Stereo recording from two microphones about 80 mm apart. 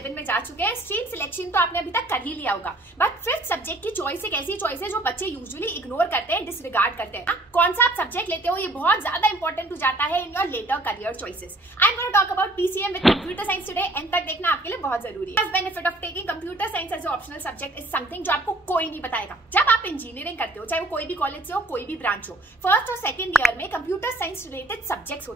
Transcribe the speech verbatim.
में जा चुके हैं। स्ट्रीम सिलेक्शन तो आपने अभी तक कर ही लिया होगा, बट फिफ्थ सब्जेक्ट की चॉइस एक ऐसी चॉइस है जो बच्चे यूजुअली इग्नोर करते हैं, डिसरिगार्ड करते हैं। कौन सा आप सब्जेक्ट लेते हो ये बहुत ज्यादा इंपॉर्टेंट हो जाता है in your letter career choices. I am going to talk about PCM with computer science today, and तक देखना आपके लिए बहुत जरूरी है। Benefit of taking computer science as optional subject is something जो आपको कोई नहीं बताएगा। जब आप इंजीनियरिंग करते हो, चाहे वो कोई भी कॉलेज से हो, कोई भी ब्रांच हो, फर्स्ट और सेकंड ईयर में कंप्यूटर साइंस रिलेटेड सब्जेक्ट्स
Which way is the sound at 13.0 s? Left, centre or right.
Centre.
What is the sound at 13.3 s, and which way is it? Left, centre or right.
A woman's voice, left.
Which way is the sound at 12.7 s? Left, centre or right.
Left.